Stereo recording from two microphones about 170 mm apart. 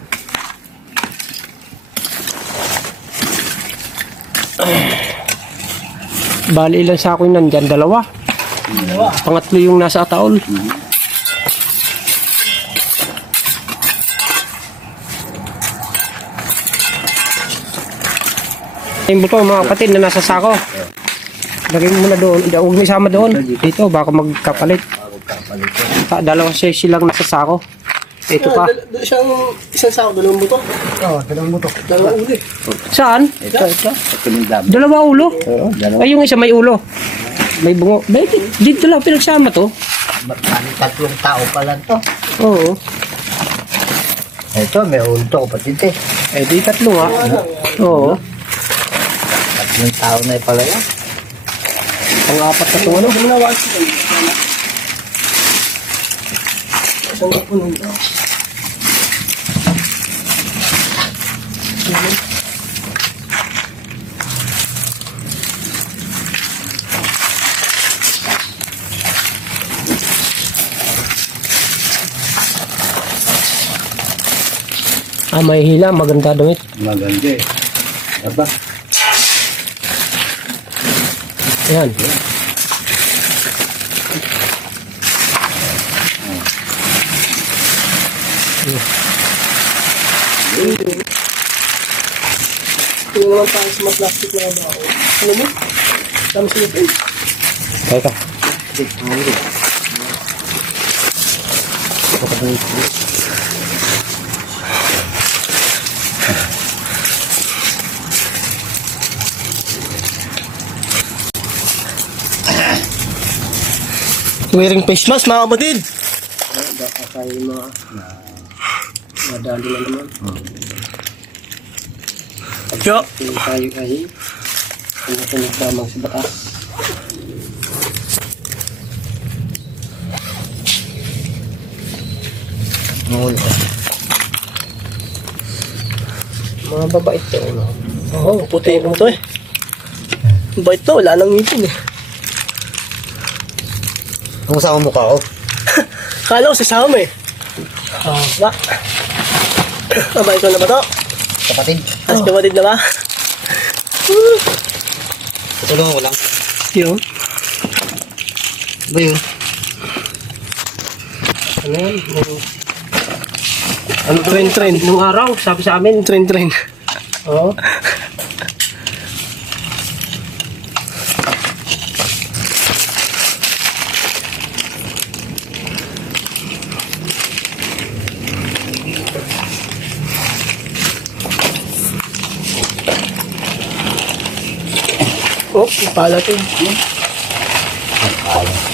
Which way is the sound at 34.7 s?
Centre (ahead or behind).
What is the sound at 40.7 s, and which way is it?
Speech, 10° right (ahead or behind).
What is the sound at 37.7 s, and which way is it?
Speech, 30° left (ahead or behind).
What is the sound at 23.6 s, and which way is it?
Speech, centre (ahead or behind).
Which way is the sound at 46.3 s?
5° left (ahead or behind).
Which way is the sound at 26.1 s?
Centre (ahead or behind).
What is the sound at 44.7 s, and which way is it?
Speech, 5° right (ahead or behind).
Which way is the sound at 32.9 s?
5° right (ahead or behind).